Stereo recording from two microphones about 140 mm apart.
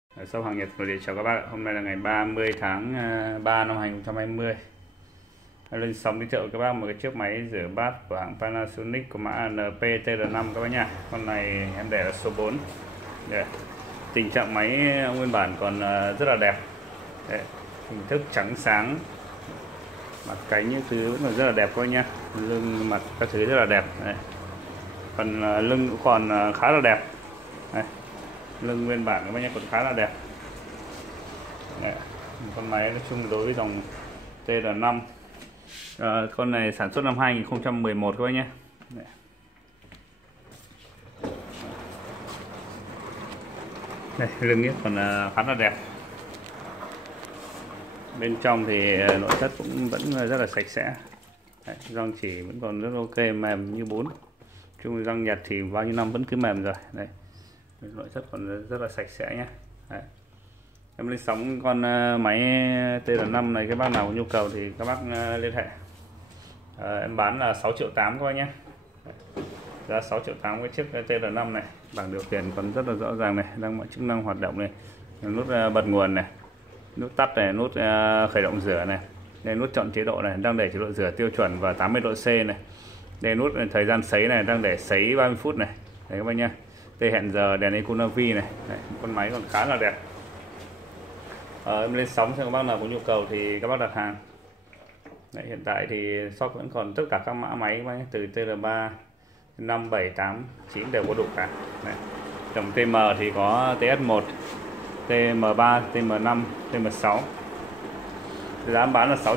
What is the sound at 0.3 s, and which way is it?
A man's voice, 5° left (ahead or behind).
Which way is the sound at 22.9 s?
30° right (ahead or behind).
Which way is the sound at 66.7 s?
25° right (ahead or behind).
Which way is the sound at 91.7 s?
25° right (ahead or behind).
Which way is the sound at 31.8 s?
35° right (ahead or behind).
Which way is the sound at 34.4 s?
20° right (ahead or behind).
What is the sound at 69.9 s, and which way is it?
A man's voice, 20° right (ahead or behind).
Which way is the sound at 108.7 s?
25° right (ahead or behind).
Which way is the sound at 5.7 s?
20° right (ahead or behind).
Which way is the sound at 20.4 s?
25° right (ahead or behind).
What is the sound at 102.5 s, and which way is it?
Speech, 10° right (ahead or behind).